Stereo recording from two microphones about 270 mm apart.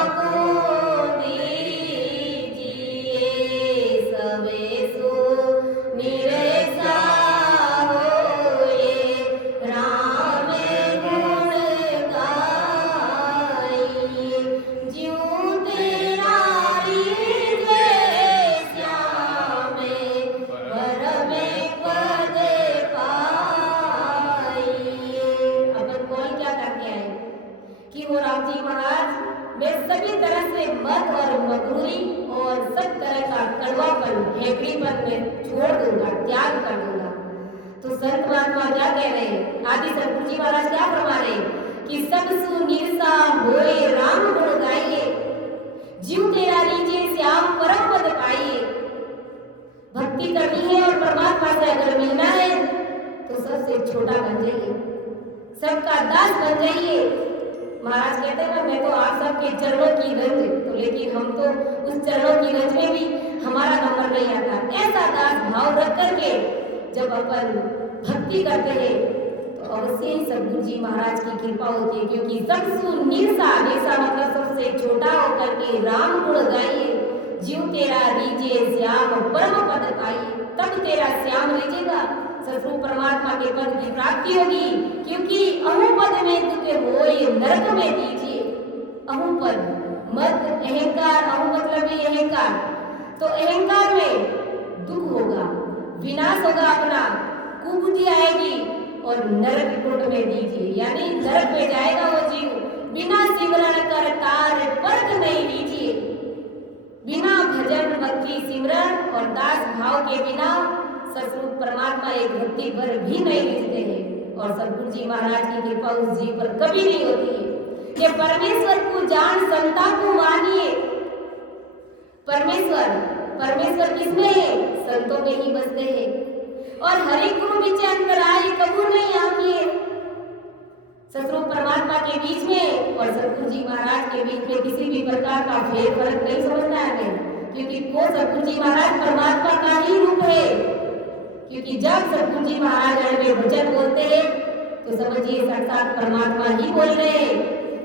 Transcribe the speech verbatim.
कि वो राम जी महाराज में सभी तरह से मद और मगरूरी और सब तरह का कड़वापन हेकड़ीपन में छोड़ दूंगा, त्याग कर दूंगा। तो संत महात्मा क्या कह रहे हैं, आदि सतगुरु जी महाराज क्या फरमा रहे हैं कि सब सुनिरसा होए राम गुण गाइए, जीव तेरा लीजिए श्याम परम पद पाइए। भक्ति करनी है और परमात्मा से अगर मिलना है तो सबसे छोटा बन जाइए, सबका दास बन जाइए। महाराज कहते हैं मैं तो आप सबके चरणों की रंज, तो लेकिन हम तो उस चरणों की रंज में भी हमारा नंबर नहीं आता। ऐसा दास भाव रख करके जब अपन भक्ति करते हैं तो अवश्य ही सतगुरु जी महाराज की कृपा होती है, क्योंकि सबसु निरसा, निरसा मतलब सबसे छोटा होकर के राम गुण गाइए, जीव तेरा रीजे श्याम परम पद पाइए, तब तेरा श्याम रीजेगा, सतगुरु परमात्मा के पद की प्राप्ति होगी। क्योंकि अहु पद में दुखे होए नरक में दीजिए। अहु पद मत अहंकार, अहु मतलब ही अहंकार, तो अहंकार में दुख होगा, विनाश होगा, अपना कुबुद्धि आएगी और नरक कुंड में दीजिए, यानी नरक में जाएगा वो जीव। बिना सिमरन कर तार परत नहीं लीजिए। बिना भजन भक्ति सिमरन और दास भाव के बिना सतगुरु परमात्मा एक भक्ति पर भी नहीं लिखते हैं, और सतगुरु जी महाराज की कृपा उस जीव पर कभी नहीं होती है कि परमेश्वर को जान संता को मानिए। परमेश्वर परमेश्वर किसमें है? संतों में ही बसते हैं। और हरि गुरु बीच अंतर आए कबू नहीं आकिए। सतगुरु परमात्मा के बीच में और सतगुरु जी महाराज के बीच में किसी भी प्रकार का भेद फर्क नहीं समझना है, क्योंकि वो सतगुरु जी महाराज परमात्मा का ही रूप है। क्योंकि जब सतगुरु जी महाराज में वचन बोलते हैं तो समझिए साक्षात परमात्मा ही बोल रहे हैं।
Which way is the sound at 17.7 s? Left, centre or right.
Centre.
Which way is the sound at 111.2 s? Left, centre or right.
Centre.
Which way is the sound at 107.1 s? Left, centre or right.
Centre.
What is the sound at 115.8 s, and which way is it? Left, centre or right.
A woman's voice, centre.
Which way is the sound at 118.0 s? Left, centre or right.
Centre.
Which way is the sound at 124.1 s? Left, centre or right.
Centre.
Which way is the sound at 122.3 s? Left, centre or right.
Centre.